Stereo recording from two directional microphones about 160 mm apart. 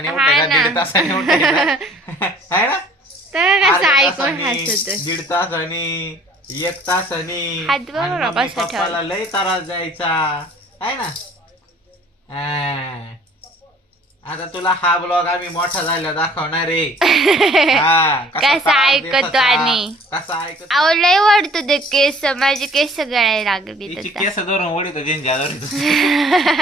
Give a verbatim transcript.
दीड तासाने आहे ना तर ऐकून हसत दीड तासाने एक तासाने पप्पाला लय त्रास जायचा आहे ना. आता तुला हा ब्लॉग आम्ही मोठा झाला दाखवणार रे. कसा ऐकतो आणि कसा ऐकतो अहो लय वाढतो ते केस माझे केस गळायला लागले केस धरून ओढतो झेंजा धरून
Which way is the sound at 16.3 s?
35° left (ahead or behind).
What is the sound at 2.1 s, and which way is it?
Speech, 10° left (ahead or behind).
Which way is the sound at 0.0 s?
Centre (ahead or behind).